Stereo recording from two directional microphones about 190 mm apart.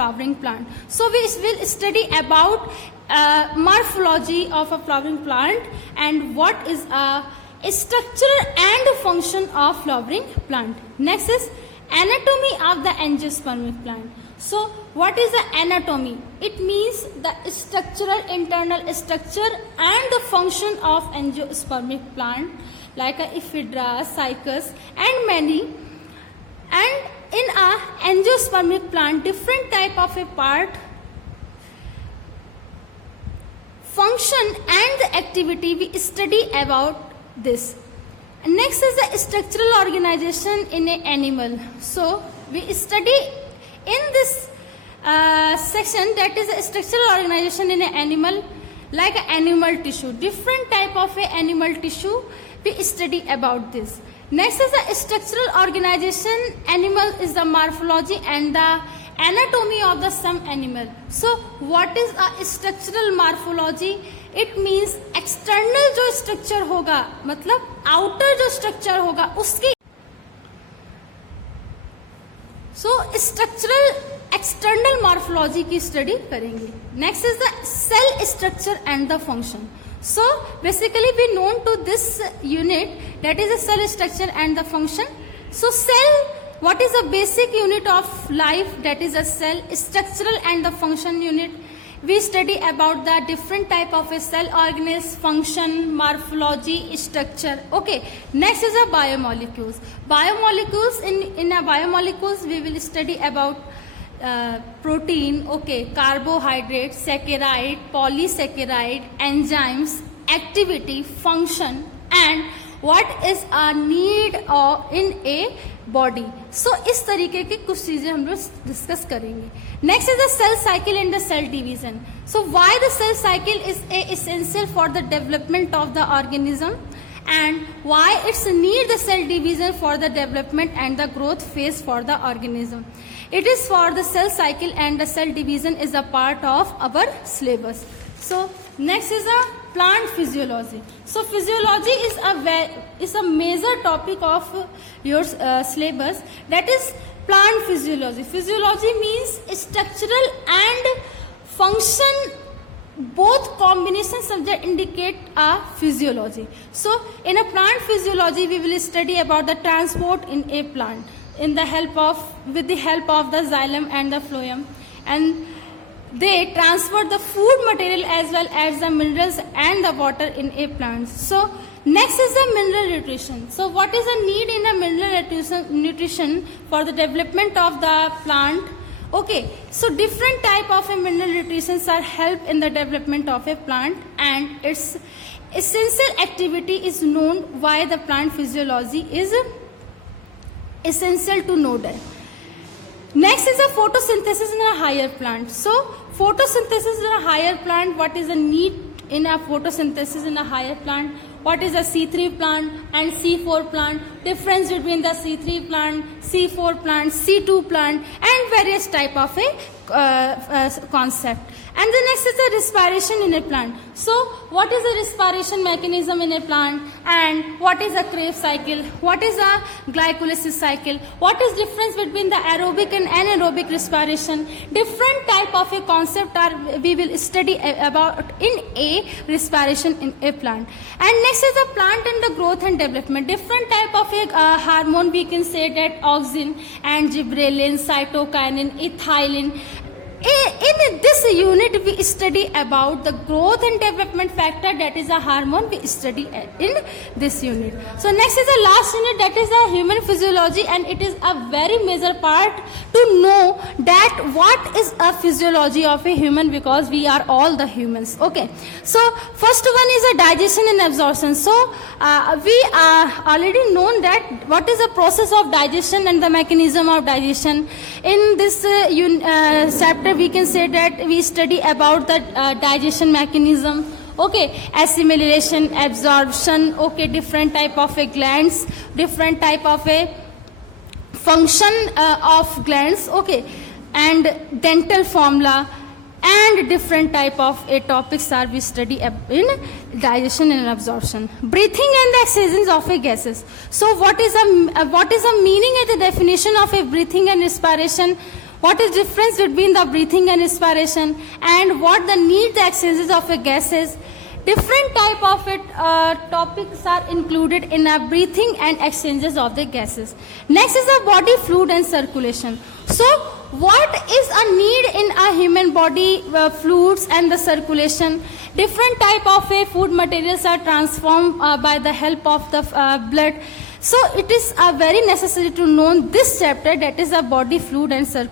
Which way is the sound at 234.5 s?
40° left (ahead or behind).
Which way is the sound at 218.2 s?
30° left (ahead or behind).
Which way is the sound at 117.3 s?
50° left (ahead or behind).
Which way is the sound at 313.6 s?
45° left (ahead or behind).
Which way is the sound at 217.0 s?
10° left (ahead or behind).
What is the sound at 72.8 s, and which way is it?
A woman's voice, 50° left (ahead or behind).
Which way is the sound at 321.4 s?
25° left (ahead or behind).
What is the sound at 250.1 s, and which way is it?
A woman's voice, 45° left (ahead or behind).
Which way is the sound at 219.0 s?
55° left (ahead or behind).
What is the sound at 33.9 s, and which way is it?
A woman's voice, 45° left (ahead or behind).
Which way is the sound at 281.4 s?
40° left (ahead or behind).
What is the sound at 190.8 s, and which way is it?
A woman's voice, 45° left (ahead or behind).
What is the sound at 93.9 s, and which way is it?
A woman's voice, 50° left (ahead or behind).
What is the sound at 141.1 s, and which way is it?
A woman's voice, 35° left (ahead or behind).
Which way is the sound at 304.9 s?
20° left (ahead or behind).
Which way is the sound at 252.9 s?
45° left (ahead or behind).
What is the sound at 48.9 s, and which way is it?
A woman's voice, 45° left (ahead or behind).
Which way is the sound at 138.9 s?
40° left (ahead or behind).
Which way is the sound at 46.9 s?
45° left (ahead or behind).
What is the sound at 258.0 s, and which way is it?
A woman's voice, 50° left (ahead or behind).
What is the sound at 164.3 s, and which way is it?
A woman's voice, 30° left (ahead or behind).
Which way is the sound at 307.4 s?
40° left (ahead or behind).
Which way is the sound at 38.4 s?
45° left (ahead or behind).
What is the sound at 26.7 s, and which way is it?
A woman's voice, 40° left (ahead or behind).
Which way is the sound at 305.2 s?
5° left (ahead or behind).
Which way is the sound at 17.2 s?
25° left (ahead or behind).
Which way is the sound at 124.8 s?
50° left (ahead or behind).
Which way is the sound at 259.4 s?
45° left (ahead or behind).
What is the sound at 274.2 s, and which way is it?
Speech, 25° left (ahead or behind).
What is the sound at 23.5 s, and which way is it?
A woman's voice, 30° left (ahead or behind).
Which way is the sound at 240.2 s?
45° left (ahead or behind).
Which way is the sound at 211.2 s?
40° left (ahead or behind).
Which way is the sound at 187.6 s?
40° left (ahead or behind).